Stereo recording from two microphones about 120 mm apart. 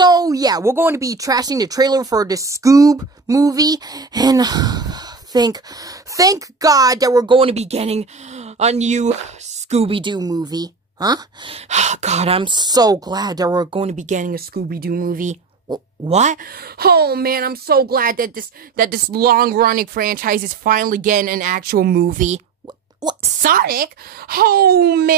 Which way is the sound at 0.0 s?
30° right (ahead or behind).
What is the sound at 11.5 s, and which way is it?
Speech, 70° right (ahead or behind).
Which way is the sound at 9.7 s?
55° right (ahead or behind).